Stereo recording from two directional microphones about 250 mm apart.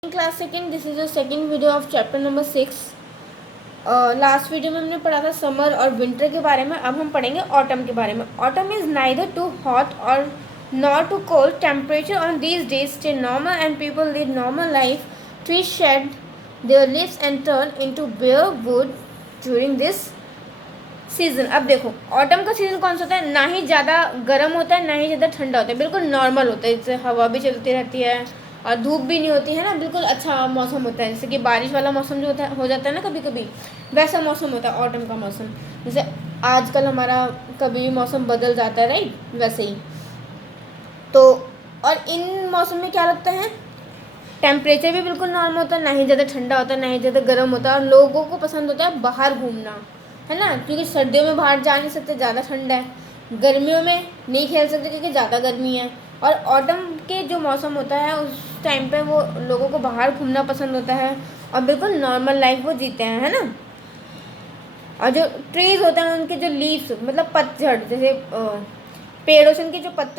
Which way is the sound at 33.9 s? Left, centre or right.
Centre.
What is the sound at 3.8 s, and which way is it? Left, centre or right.
A woman's voice, centre.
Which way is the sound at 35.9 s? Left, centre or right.
Centre.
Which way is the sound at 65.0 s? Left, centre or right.
Centre.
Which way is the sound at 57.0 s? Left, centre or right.
Centre.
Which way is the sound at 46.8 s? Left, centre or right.
Centre.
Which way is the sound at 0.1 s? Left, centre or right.
Centre.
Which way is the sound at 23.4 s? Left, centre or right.
Centre.